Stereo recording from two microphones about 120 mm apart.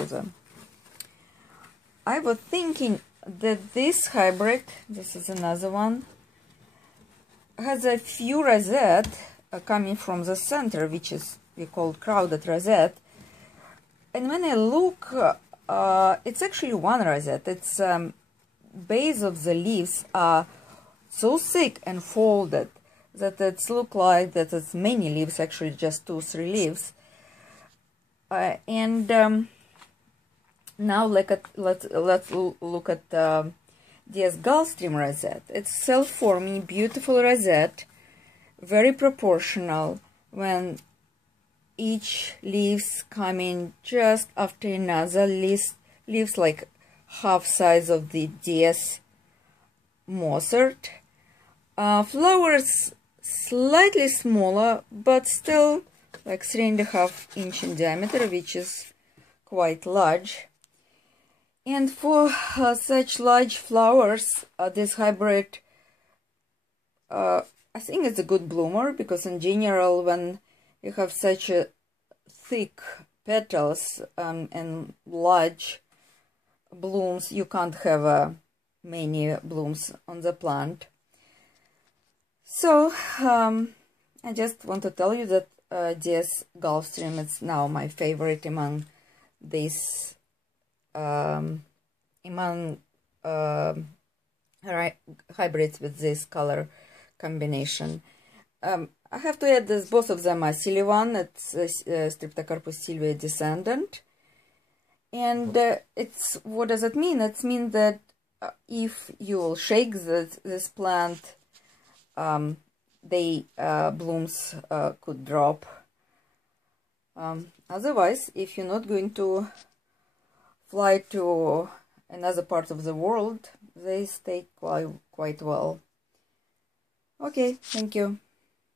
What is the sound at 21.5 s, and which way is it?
A woman's voice, 25° right (ahead or behind).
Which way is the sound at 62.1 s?
30° right (ahead or behind).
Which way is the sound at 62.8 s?
35° right (ahead or behind).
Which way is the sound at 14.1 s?
20° right (ahead or behind).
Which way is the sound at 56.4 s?
25° right (ahead or behind).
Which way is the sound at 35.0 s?
30° right (ahead or behind).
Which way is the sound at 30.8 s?
20° right (ahead or behind).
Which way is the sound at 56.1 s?
15° right (ahead or behind).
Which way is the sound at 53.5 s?
25° right (ahead or behind).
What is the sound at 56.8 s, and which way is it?
Speech, 10° right (ahead or behind).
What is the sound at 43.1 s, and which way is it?
A woman's voice, 20° right (ahead or behind).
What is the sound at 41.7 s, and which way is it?
A woman's voice, 25° right (ahead or behind).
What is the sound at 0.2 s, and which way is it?
Speech, 5° right (ahead or behind).